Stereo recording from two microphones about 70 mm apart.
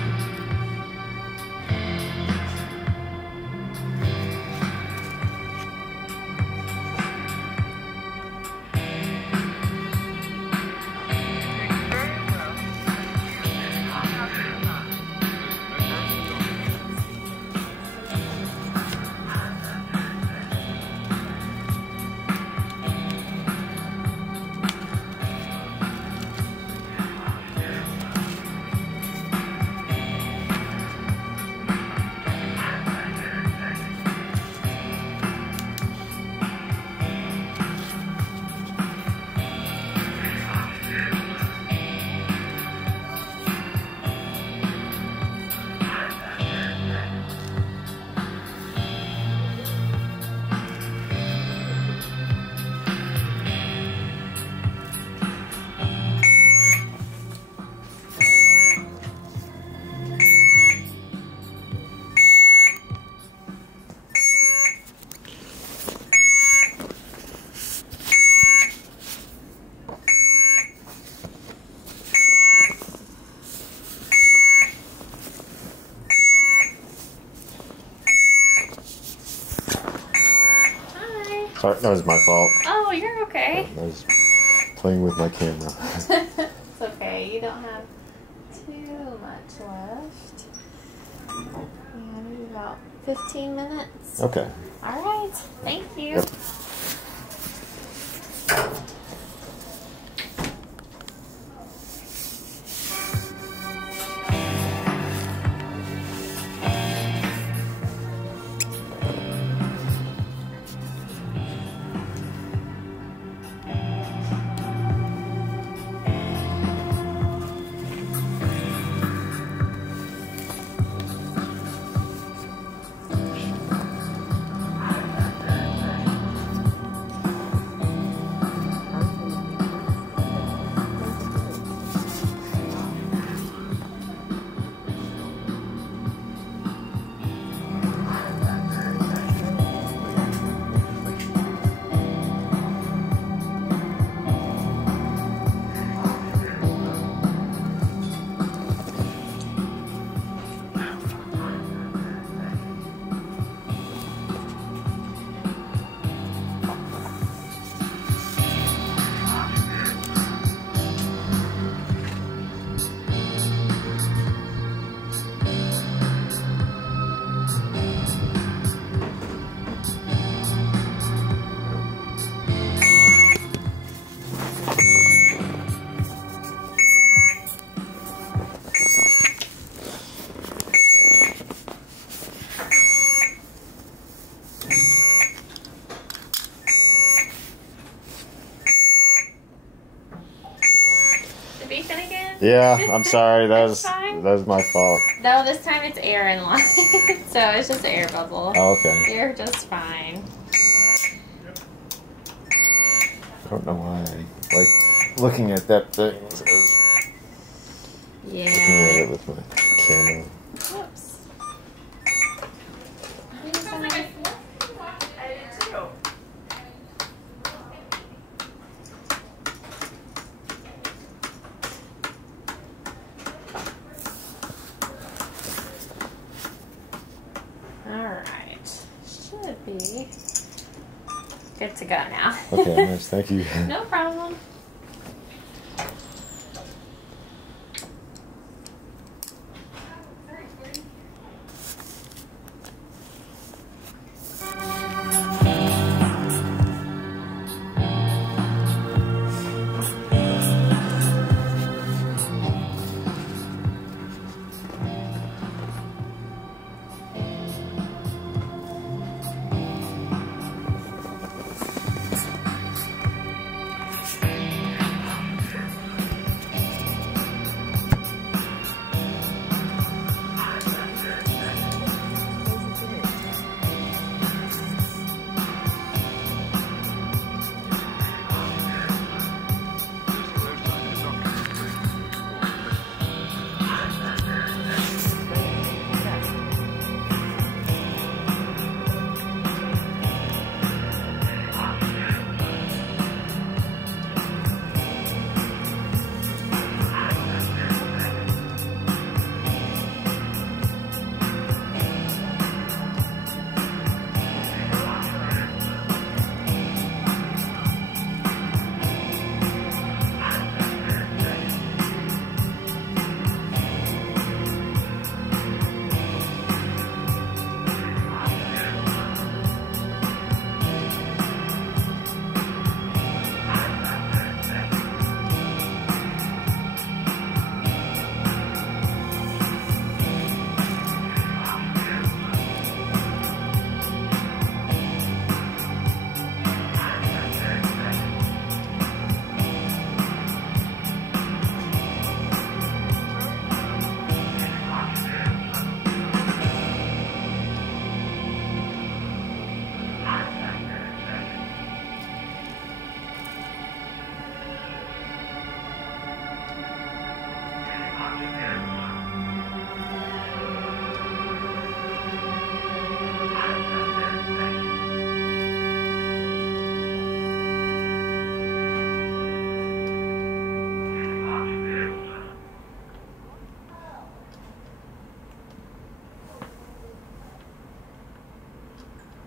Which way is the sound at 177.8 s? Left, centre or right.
Right.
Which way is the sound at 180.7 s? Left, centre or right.
Left.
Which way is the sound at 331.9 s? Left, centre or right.
Right.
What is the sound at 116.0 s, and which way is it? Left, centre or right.
Music, left.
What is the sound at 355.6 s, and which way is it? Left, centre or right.
Music, right.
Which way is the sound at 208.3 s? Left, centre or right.
Left.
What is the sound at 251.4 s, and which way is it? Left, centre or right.
Music, left.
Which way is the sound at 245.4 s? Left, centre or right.
Left.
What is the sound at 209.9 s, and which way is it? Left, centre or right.
Alarm, left.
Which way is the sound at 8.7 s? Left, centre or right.
Centre.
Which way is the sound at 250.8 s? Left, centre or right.
Left.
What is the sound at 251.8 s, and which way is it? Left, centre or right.
Music, right.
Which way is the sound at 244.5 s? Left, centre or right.
Left.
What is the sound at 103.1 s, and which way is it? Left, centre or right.
Music, right.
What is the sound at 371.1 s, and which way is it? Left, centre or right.
Music, right.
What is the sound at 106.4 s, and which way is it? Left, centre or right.
Music, centre.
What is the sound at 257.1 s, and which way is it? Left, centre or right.
Music, right.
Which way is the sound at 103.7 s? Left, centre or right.
Centre.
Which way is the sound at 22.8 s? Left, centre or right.
Right.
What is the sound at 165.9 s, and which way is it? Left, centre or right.
Music, right.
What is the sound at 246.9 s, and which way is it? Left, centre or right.
Music, right.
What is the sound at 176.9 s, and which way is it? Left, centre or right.
Smoke detector, right.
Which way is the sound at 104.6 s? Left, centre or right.
Centre.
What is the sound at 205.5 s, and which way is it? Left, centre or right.
Speech, left.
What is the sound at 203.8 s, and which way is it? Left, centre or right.
Speech, left.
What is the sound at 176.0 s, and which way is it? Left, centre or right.
Music, right.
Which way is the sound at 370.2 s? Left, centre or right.
Left.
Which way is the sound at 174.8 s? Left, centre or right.
Right.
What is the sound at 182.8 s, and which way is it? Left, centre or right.
Smoke detector, left.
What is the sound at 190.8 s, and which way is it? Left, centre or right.
Smoke detector, left.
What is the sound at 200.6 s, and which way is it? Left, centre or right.
Smoke detector, left.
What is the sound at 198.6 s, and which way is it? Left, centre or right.
Speech, left.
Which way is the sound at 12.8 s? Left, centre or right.
Centre.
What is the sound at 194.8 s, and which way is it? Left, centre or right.
Speech, left.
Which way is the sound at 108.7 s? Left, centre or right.
Right.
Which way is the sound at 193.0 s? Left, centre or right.
Centre.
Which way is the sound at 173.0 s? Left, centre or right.
Right.